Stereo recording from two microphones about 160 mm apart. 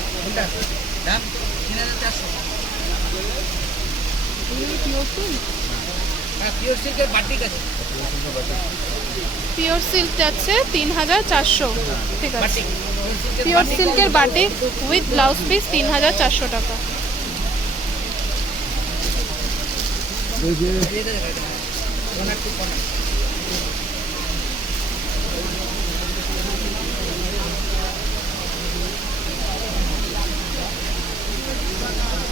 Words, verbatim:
দাম তিন হাজার চারশো। পিওর সিল্কের বাটিক আছে, পিওর সিল্ক যাচ্ছে তিন হাজার চারশো। ঠিক আছে, পিওর সিল্কের বাটিক উইথ ব্লাউজ পিস তিন হাজার চারশো টাকা।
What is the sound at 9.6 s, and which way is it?
Speech, 10° right (ahead or behind).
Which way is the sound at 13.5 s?
15° left (ahead or behind).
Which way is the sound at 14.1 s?
5° left (ahead or behind).